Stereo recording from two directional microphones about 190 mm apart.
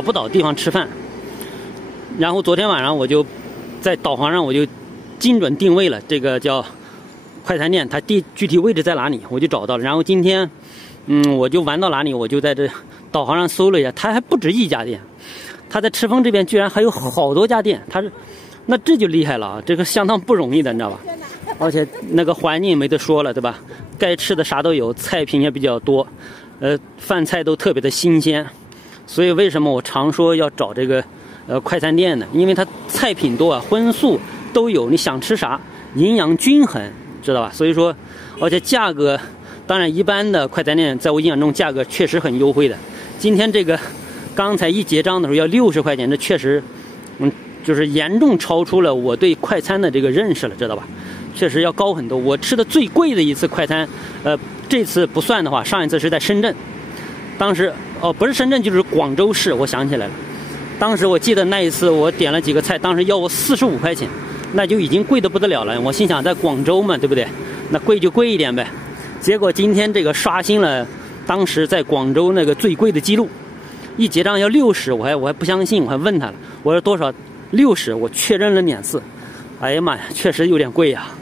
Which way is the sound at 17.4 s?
Centre (ahead or behind).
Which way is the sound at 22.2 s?
Centre (ahead or behind).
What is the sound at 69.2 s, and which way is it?
Speech, 15° left (ahead or behind).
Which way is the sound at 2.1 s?
Centre (ahead or behind).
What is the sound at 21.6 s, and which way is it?
Speech, 20° left (ahead or behind).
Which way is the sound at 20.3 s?
Centre (ahead or behind).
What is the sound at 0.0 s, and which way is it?
Speech, centre (ahead or behind).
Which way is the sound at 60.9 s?
10° left (ahead or behind).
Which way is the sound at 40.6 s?
Centre (ahead or behind).